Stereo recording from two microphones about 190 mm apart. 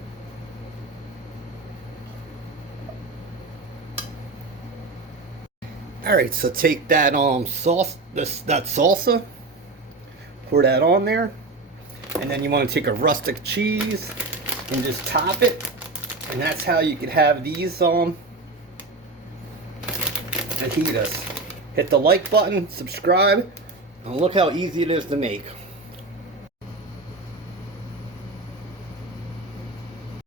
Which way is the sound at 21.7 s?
55° right (ahead or behind).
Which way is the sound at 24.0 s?
30° right (ahead or behind).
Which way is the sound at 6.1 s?
50° right (ahead or behind).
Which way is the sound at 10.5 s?
55° right (ahead or behind).